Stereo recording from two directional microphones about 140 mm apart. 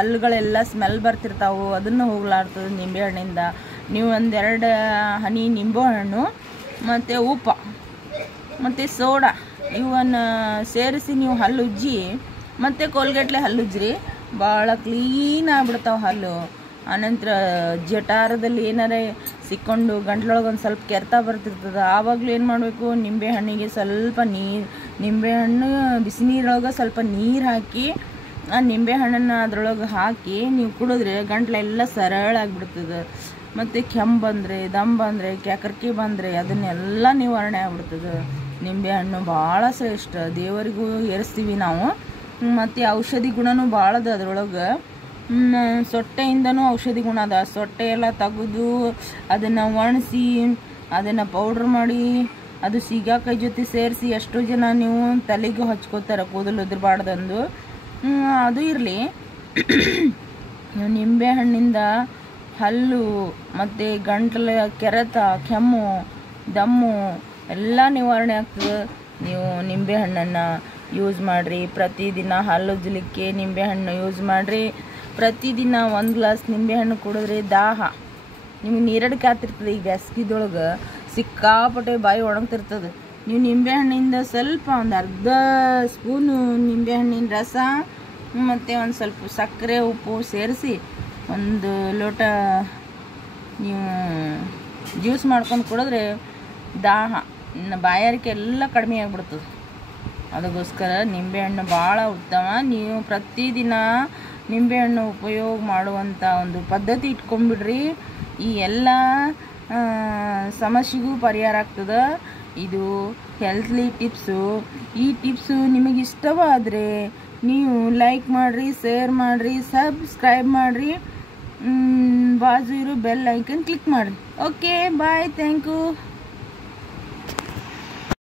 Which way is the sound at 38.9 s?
15° right (ahead or behind).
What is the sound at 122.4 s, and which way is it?
Speech, 10° right (ahead or behind).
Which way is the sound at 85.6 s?
10° right (ahead or behind).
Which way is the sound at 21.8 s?
10° right (ahead or behind).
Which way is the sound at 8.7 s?
15° right (ahead or behind).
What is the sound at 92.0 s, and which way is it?
Speech, 5° right (ahead or behind).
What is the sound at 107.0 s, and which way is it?
Speech, 10° right (ahead or behind).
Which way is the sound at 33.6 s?
15° right (ahead or behind).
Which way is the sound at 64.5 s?
10° right (ahead or behind).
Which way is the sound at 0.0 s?
15° right (ahead or behind).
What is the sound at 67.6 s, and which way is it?
Speech, 10° right (ahead or behind).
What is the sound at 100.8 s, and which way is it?
Speech, 5° right (ahead or behind).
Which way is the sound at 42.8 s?
20° right (ahead or behind).